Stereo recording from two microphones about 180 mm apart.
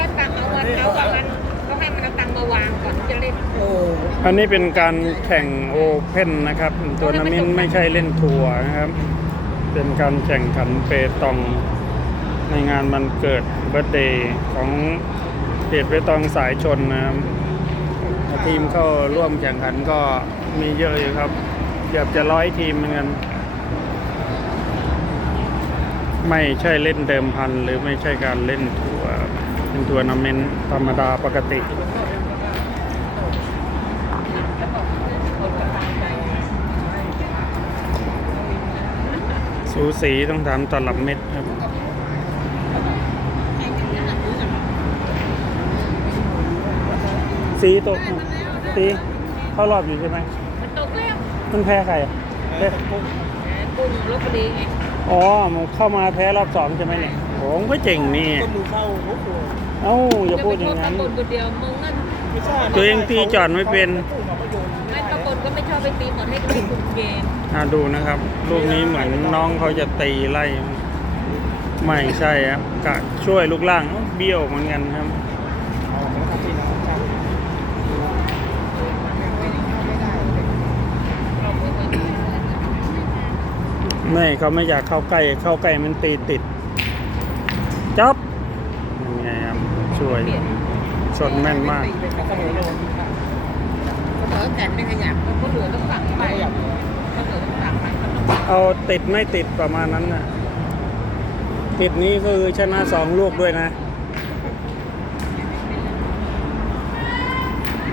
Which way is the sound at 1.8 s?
60° right (ahead or behind).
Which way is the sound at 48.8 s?
15° left (ahead or behind).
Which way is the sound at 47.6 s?
20° right (ahead or behind).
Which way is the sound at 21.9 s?
15° left (ahead or behind).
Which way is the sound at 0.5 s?
60° right (ahead or behind).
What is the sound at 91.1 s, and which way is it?
Speech, 15° right (ahead or behind).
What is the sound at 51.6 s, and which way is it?
Speech, 20° right (ahead or behind).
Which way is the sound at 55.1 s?
20° right (ahead or behind).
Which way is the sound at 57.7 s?
5° right (ahead or behind).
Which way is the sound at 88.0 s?
10° right (ahead or behind).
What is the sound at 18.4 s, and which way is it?
Speech, 25° left (ahead or behind).